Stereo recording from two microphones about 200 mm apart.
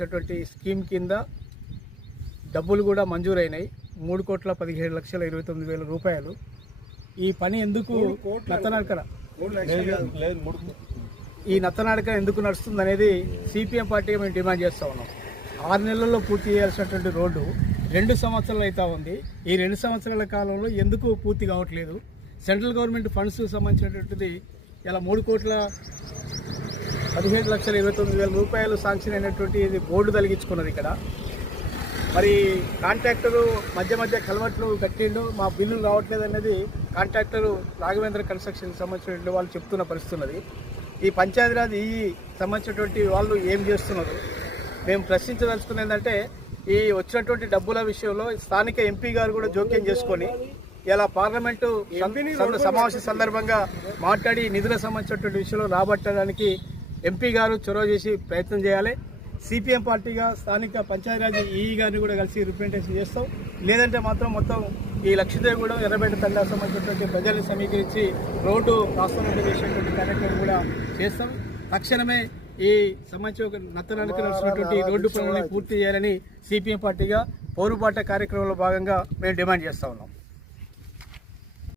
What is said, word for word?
అటువంటి స్కీమ్ కింద డబ్బులు కూడా మంజూరైనాయి. మూడు కోట్ల పదిహేడు లక్షల ఇరవై తొమ్మిది వేల రూపాయలు. ఈ పని ఎందుకు నత్తనడకన ఈ నత్తనడకన ఎందుకు నడుస్తుంది అనేది సిపిఎం పార్టీగా మేము డిమాండ్ చేస్తూ ఉన్నాం. ఆరు నెలల్లో పూర్తి చేయాల్సినటువంటి రోడ్డు రెండు సంవత్సరాలు అవుతా ఉంది. ఈ రెండు సంవత్సరాల కాలంలో ఎందుకు పూర్తి కావట్లేదు? సెంట్రల్ గవర్నమెంట్ ఫండ్స్ సంబంధించినటువంటిది ఇలా మూడు కోట్ల పదిహేడు లక్షల ఇరవై తొమ్మిది వేల రూపాయలు శాంక్షన్ అయినటువంటి ఇది బోర్డు తొలగించుకున్నది. ఇక్కడ మరి కాంట్రాక్టరు మధ్య మధ్య కలవట్లు కట్టిండు, మా బిల్లులు రావట్లేదు అనేది కాంట్రాక్టరు రాఘవేంద్ర కన్స్ట్రక్షన్కి సంబంధించినటువంటి వాళ్ళు చెప్తున్న పరిస్థితి ఉన్నది. ఈ పంచాయతీరాజ్ ఈ సంబంధించినటువంటి వాళ్ళు ఏం చేస్తున్నారు? మేము ప్రశ్నించదలుచుకున్నది ఏంటంటే ఈ వచ్చినటువంటి డబ్బుల విషయంలో స్థానిక ఎంపీ గారు కూడా జోక్యం చేసుకొని ఇలా పార్లమెంటు సమావేశం సందర్భంగా మాట్లాడి నిధులకు సంబంధించినటువంటి విషయంలో రాబట్టడానికి ఎంపీ గారు చొరవ చేసి ప్రయత్నం చేయాలి. సిపిఎం పార్టీగా స్థానిక పంచాయతీరాజ్ ఈఈ గారిని కూడా కలిసి రిప్రజెంటేషన్ చేస్తాం. లేదంటే మాత్రం మొత్తం ఈ లక్షదేవిగూడెం ఎర్రబెట్ట తండా సంబంధించినటువంటి ప్రజల్ని సమీకరించి రోడ్డు రాష్ట్రంలో చేసేటువంటి కార్యక్రమం కూడా చేస్తాం. తక్షణమే ఈ సంబంధించి నత్తనడకన నడిచినటువంటి రోడ్డు పనులను పూర్తి చేయాలని సిపిఎం పార్టీగా పౌరుబాట కార్యక్రమంలో భాగంగా మేము డిమాండ్ చేస్తూ ఉన్నాం.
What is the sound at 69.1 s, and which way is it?
Speech, 55° left (ahead or behind).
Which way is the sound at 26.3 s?
65° left (ahead or behind).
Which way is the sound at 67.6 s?
55° left (ahead or behind).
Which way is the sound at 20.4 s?
65° left (ahead or behind).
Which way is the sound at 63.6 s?
20° right (ahead or behind).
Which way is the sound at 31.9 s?
60° left (ahead or behind).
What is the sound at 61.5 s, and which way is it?
Speech, 40° right (ahead or behind).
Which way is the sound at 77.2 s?
Centre (ahead or behind).